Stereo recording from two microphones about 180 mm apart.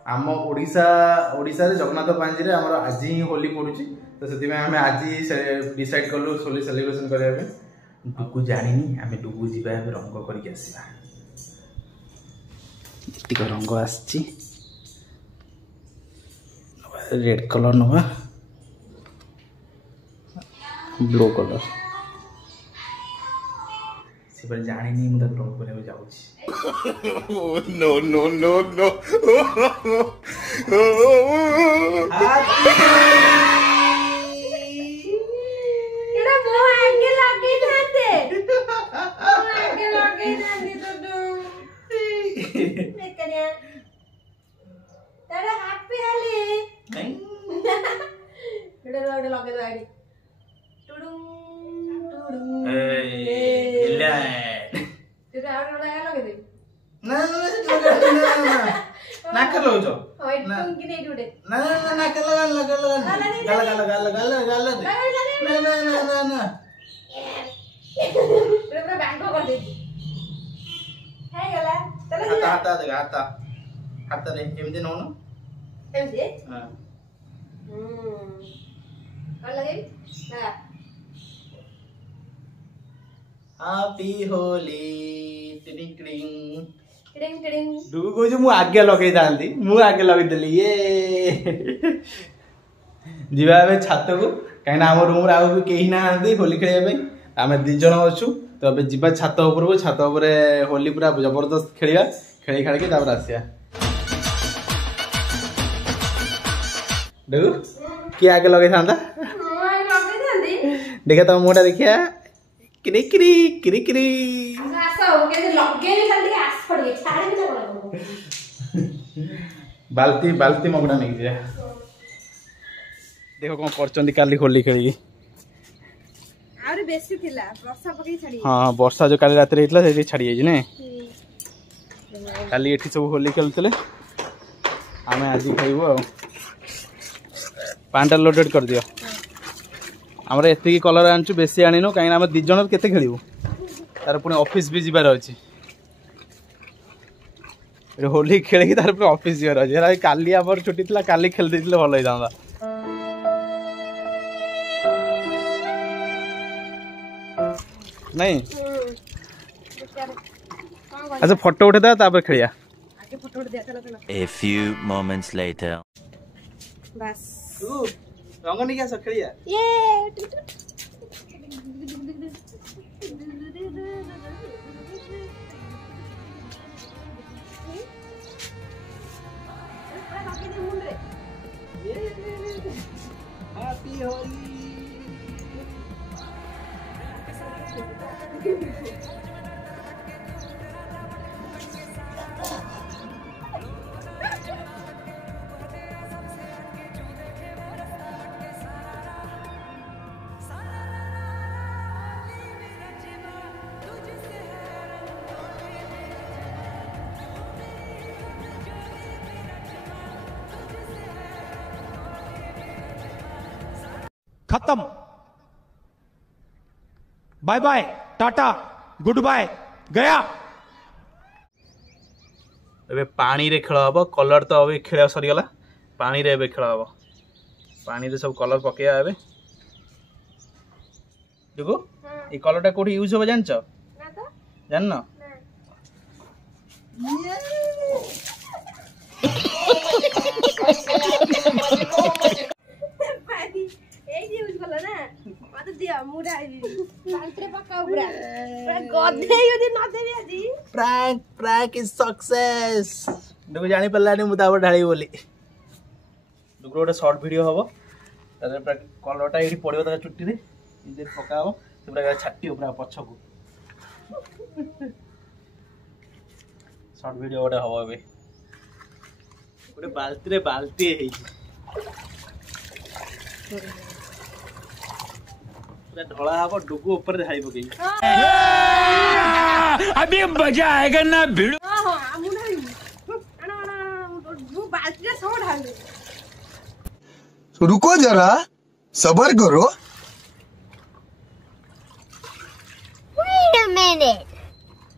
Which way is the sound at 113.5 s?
5° left (ahead or behind).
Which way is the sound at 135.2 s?
25° left (ahead or behind).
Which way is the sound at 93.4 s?
Centre (ahead or behind).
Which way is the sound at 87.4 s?
Centre (ahead or behind).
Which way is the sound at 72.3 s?
Centre (ahead or behind).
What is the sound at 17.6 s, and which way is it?
Speech, 35° left (ahead or behind).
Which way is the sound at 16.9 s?
25° left (ahead or behind).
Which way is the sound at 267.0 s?
5° right (ahead or behind).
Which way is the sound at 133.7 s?
30° right (ahead or behind).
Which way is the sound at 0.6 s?
10° left (ahead or behind).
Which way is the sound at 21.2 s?
20° left (ahead or behind).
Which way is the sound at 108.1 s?
20° left (ahead or behind).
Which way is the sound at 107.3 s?
25° right (ahead or behind).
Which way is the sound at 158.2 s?
Centre (ahead or behind).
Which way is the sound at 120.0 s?
10° right (ahead or behind).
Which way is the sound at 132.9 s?
15° left (ahead or behind).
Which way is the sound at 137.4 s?
20° left (ahead or behind).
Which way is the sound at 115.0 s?
55° right (ahead or behind).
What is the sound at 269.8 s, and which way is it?
Speech, centre (ahead or behind).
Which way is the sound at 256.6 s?
5° right (ahead or behind).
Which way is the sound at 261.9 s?
10° right (ahead or behind).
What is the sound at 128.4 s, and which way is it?
Speech, 10° left (ahead or behind).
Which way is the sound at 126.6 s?
65° left (ahead or behind).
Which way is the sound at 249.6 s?
40° right (ahead or behind).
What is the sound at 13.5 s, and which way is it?
A man's voice, 10° left (ahead or behind).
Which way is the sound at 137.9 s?
10° left (ahead or behind).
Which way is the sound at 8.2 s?
15° left (ahead or behind).